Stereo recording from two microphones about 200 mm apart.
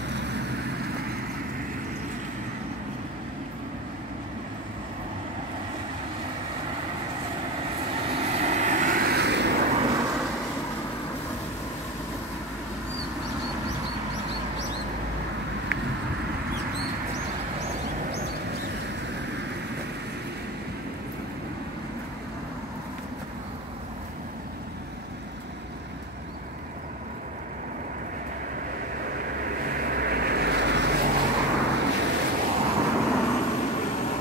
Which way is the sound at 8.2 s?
35° right (ahead or behind).